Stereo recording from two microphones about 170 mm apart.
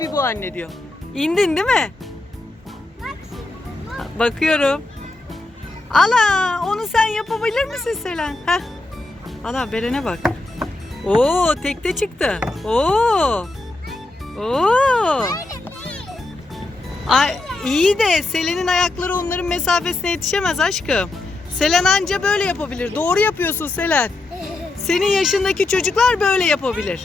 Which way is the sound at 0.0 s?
20° left (ahead or behind).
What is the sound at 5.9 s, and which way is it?
Speech, centre (ahead or behind).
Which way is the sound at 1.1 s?
Centre (ahead or behind).